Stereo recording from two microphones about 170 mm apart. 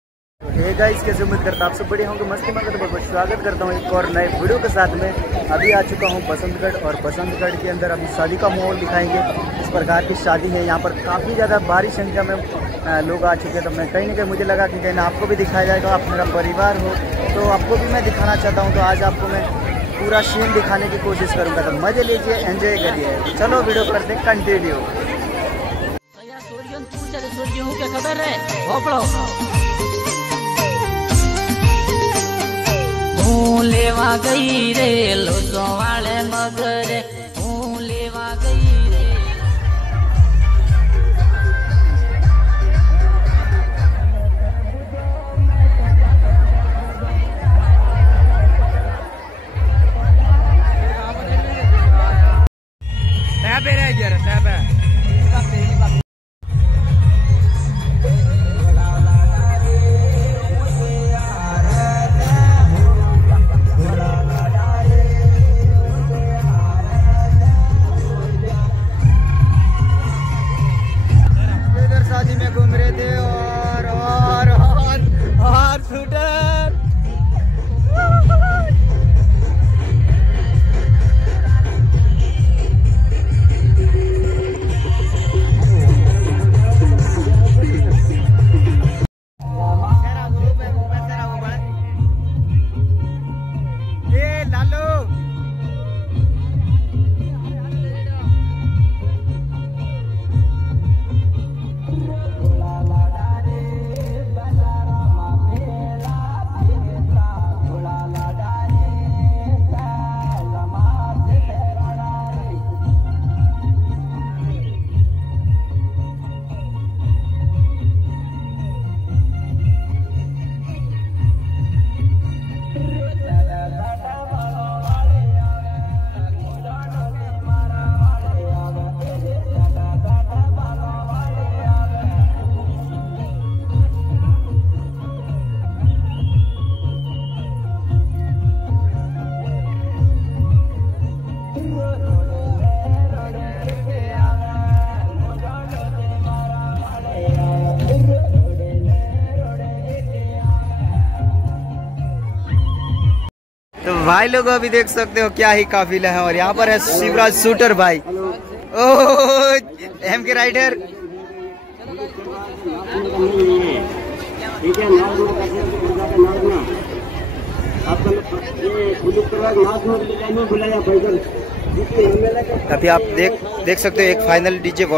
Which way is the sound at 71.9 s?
25° right (ahead or behind).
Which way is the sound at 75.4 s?
35° left (ahead or behind).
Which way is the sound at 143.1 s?
5° right (ahead or behind).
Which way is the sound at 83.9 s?
65° left (ahead or behind).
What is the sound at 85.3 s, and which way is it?
Music, 25° left (ahead or behind).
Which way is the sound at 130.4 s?
25° left (ahead or behind).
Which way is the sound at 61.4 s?
25° right (ahead or behind).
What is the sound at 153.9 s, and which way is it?
Speech, centre (ahead or behind).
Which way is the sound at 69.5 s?
40° right (ahead or behind).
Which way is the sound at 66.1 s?
10° left (ahead or behind).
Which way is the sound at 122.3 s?
85° right.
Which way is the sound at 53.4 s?
15° right (ahead or behind).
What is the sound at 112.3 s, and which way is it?
Music, 20° right (ahead or behind).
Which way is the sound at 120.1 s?
60° right (ahead or behind).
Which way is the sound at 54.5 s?
90° right.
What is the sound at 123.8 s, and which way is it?
Music, 50° right (ahead or behind).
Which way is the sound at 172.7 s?
10° right (ahead or behind).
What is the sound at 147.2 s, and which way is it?
Music, 50° left (ahead or behind).